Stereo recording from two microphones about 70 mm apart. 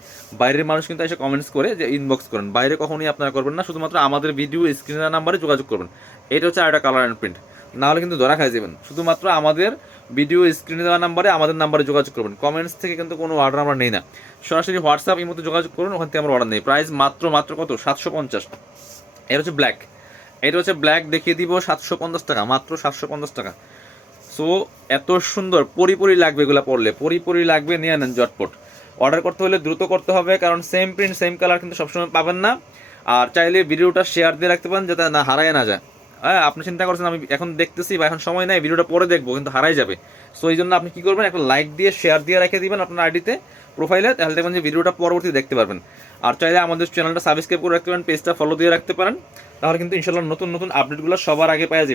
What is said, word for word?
বাইরের মানুষ কিন্তু এসে কমেন্টস করে যে ইনবক্স করেন, বাইরে কখনোই আপনারা করবেন না, শুধুমাত্র আমাদের ভিডিও স্ক্রিনের নাম্বারে যোগাযোগ করবেন। এটা হচ্ছে আরেকটা কালার অ্যান্ড প্রিন্ট, নাহলে কিন্তু ধরা খাই যাবেন। শুধুমাত্র আমাদের ভিডিও স্ক্রিনে দেওয়া নাম্বারে আমাদের নাম্বারে যোগাযোগ করবেন। কমেন্টস থেকে কিন্তু কোনো অর্ডার আমরা নেই না, সরাসরি হোয়াটসঅ্যাপ এই মধ্যে যোগাযোগ করুন, ওখান থেকে আমরা অর্ডার নেই। প্রাইস মাত্র মাত্র কত? সাতশো পঞ্চাশ। এটা হচ্ছে ব্ল্যাক, এটা হচ্ছে ব্ল্যাক দেখিয়ে দিব সাতশো পঞ্চাশ টাকা, মাত্র সাতশো পঞ্চাশ টাকা। সো এত সুন্দর পরিপরি লাগবে, এগুলো পরলে পরিপরি লাগবে, নিয়ে নেন জটপট। অর্ডার করতে হলে দ্রুত করতে হবে, কারণ সেম প্রিন্ট সেম কালার কিন্তু সবসময় পাবেন না। আর চাইলে ভিডিওটা শেয়ার দিয়ে রাখতে পারেন যাতে না হারায় না যায়। হ্যাঁ, আপনি চিন্তা করছেন আমি এখন দেখতেছি বা এখন সময় নাই, ভিডিওটা পরে দেখবো, কিন্তু হারাই যাবে। সো এই জন্য আপনি কী করবেন, একটা লাইক দিয়ে শেয়ার দিয়ে রেখে দিবেন আপনার আইডিতে প্রোফাইলে, তাহলে দেখবেন যে ভিডিওটা পরবর্তী দেখতে পারবেন। আর চাইলে আমাদের চ্যানেলটা সাবস্ক্রাইব করে রাখতে পারেন, পেজটা ফলো দিয়ে রাখতে পারেন, তাহলে কিন্তু ইনশাল্লাহ নতুন নতুন আপডেটগুলো সবার আগে পাওয়া যাবে।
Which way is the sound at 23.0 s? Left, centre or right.
Left.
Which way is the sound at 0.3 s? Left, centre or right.
Left.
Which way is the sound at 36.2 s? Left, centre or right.
Left.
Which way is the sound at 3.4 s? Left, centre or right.
Centre.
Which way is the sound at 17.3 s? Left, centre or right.
Left.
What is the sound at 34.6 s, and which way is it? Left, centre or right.
Speech, left.